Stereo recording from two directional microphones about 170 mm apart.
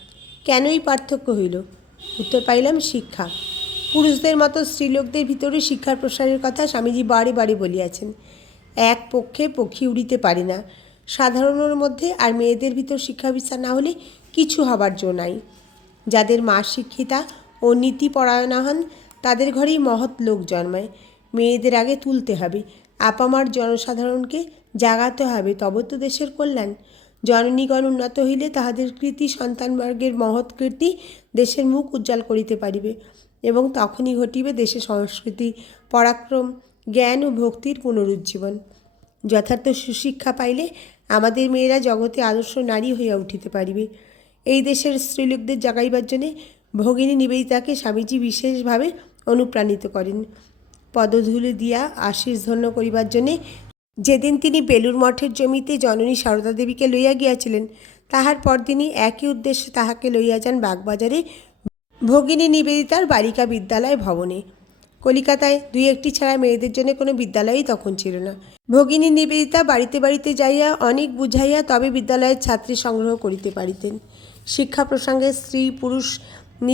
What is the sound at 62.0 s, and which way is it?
A woman's voice, 25° left (ahead or behind).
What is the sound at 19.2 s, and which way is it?
A woman's voice, 35° left (ahead or behind).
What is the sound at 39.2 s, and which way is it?
A woman's voice, 45° left (ahead or behind).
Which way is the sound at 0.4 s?
30° left (ahead or behind).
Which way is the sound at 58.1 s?
45° left (ahead or behind).